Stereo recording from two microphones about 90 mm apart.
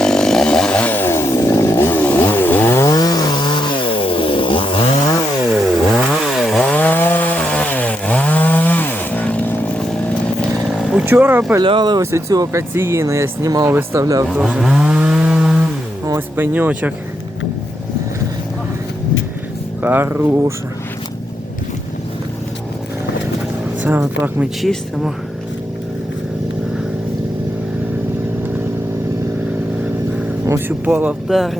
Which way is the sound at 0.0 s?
5° left (ahead or behind).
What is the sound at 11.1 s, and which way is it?
Speech, 25° right (ahead or behind).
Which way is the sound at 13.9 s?
40° right (ahead or behind).